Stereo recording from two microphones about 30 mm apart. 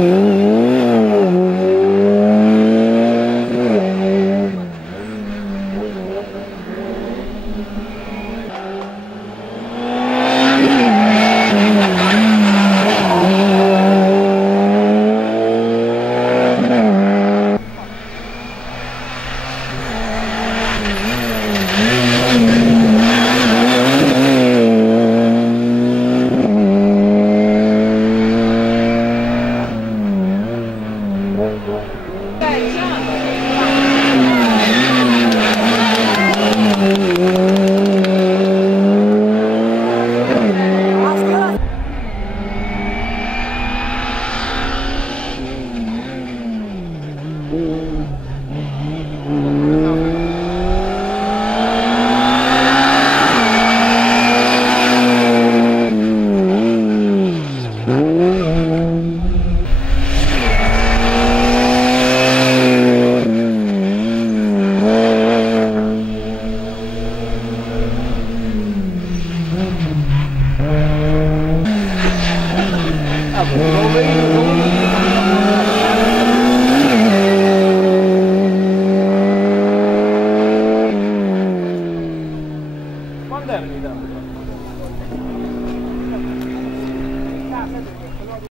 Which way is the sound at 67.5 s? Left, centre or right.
Left.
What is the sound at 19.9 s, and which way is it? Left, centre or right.
Vehicle, left.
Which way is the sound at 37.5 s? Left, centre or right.
Centre.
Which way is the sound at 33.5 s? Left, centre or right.
Left.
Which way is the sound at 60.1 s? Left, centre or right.
Left.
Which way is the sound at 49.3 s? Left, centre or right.
Left.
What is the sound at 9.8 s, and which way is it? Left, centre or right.
Vehicle, left.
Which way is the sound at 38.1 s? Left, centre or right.
Left.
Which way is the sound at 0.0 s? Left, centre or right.
Left.